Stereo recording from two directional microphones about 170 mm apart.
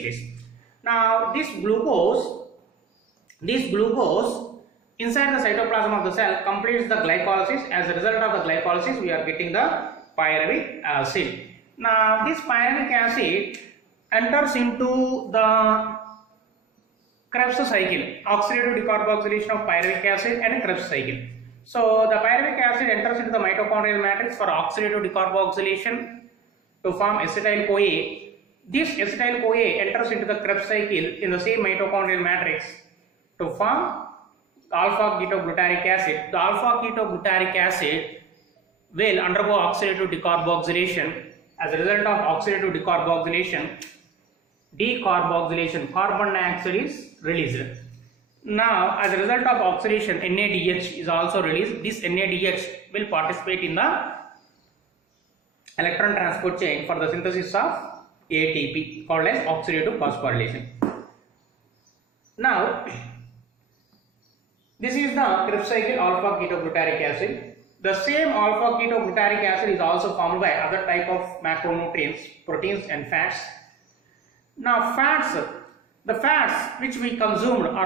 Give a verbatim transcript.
Now this glucose, this glucose inside the cytoplasm of the cell completes the glycolysis. As a result of the glycolysis, we are getting the pyruvic acid. Now this pyruvic acid enters into the Krebs cycle, oxidative decarboxylation of pyruvic acid and Krebs cycle. So the pyruvic acid enters into the mitochondrial matrix for oxidative decarboxylation to form acetyl-CoA. This acetyl-CoA enters into the Krebs cycle in the same mitochondrial matrix to form alpha-ketoglutarate acid. The alpha-ketoglutarate acid will undergo oxidative decarboxylation. As a result of oxidative decarboxylation, decarboxylation, carbon dioxide is released. Now, as a result of oxidation, N A D H is also released. This N A D H will participate in the electron transport chain for the synthesis of A T P, called as oxidative phosphorylation. Now, this is the Krebs cycle alpha-ketoglutarate acid. The same alpha-ketoglutarate acid is also formed by other type of macronutrients, proteins and fats. Now, fats, the fats which we consumed are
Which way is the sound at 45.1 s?
35° left (ahead or behind).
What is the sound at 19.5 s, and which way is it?
Speech, 50° left (ahead or behind).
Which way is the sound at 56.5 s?
35° left (ahead or behind).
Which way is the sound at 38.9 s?
45° left (ahead or behind).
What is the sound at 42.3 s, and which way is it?
A man's voice, 45° left (ahead or behind).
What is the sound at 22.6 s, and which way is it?
A woman's voice, 40° left (ahead or behind).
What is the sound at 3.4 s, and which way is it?
A man's voice, 40° left (ahead or behind).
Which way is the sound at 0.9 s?
40° left (ahead or behind).